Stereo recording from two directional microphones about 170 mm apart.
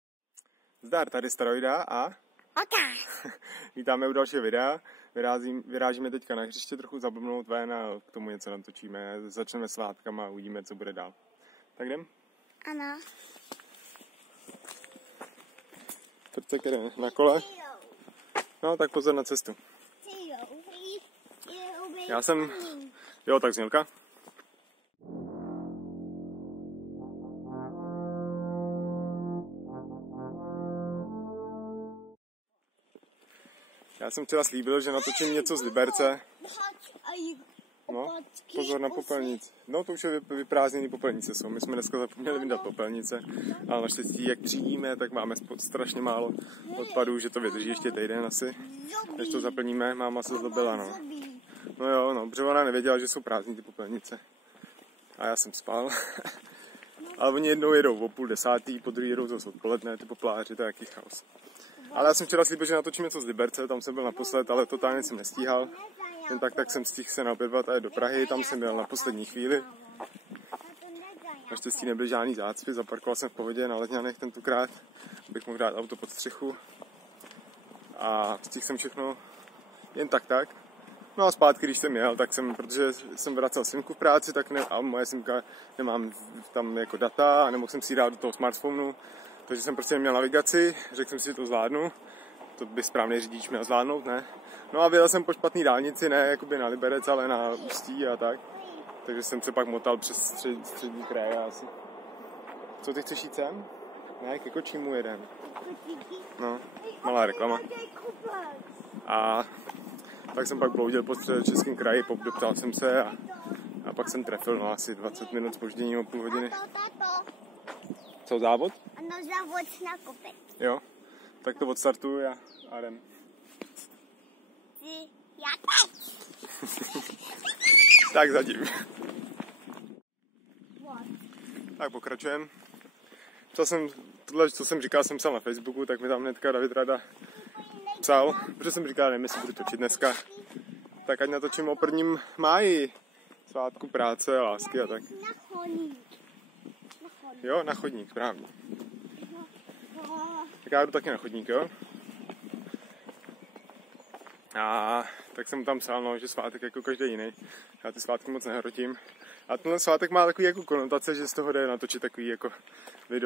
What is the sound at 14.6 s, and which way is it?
Walk, 15° left (ahead or behind).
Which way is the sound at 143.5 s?
Centre (ahead or behind).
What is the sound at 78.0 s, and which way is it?
Speech, 20° right (ahead or behind).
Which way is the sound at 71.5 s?
15° right (ahead or behind).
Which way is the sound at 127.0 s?
40° left (ahead or behind).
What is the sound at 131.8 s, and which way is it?
Speech, centre (ahead or behind).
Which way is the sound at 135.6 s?
20° right (ahead or behind).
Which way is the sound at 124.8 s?
10° left (ahead or behind).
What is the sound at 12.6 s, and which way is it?
Speech, 20° left (ahead or behind).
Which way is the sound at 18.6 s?
20° right (ahead or behind).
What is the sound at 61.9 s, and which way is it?
Speech, 15° right (ahead or behind).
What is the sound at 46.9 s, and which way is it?
Speech, 10° right (ahead or behind).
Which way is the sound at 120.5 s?
20° right (ahead or behind).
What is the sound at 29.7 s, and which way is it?
Music, 10° right (ahead or behind).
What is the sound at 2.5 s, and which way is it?
Speech, 10° left (ahead or behind).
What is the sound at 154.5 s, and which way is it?
Speech, 10° right (ahead or behind).